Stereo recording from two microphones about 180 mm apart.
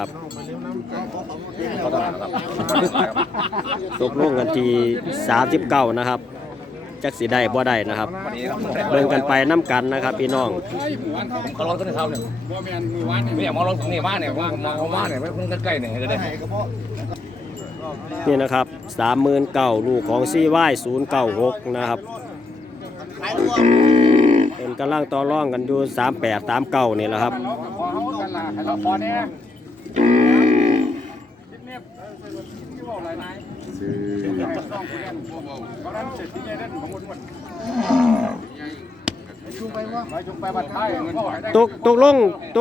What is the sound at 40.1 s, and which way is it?
Speech, 15° left (ahead or behind).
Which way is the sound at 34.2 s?
10° right (ahead or behind).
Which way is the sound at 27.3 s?
15° left (ahead or behind).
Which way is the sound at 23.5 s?
35° right (ahead or behind).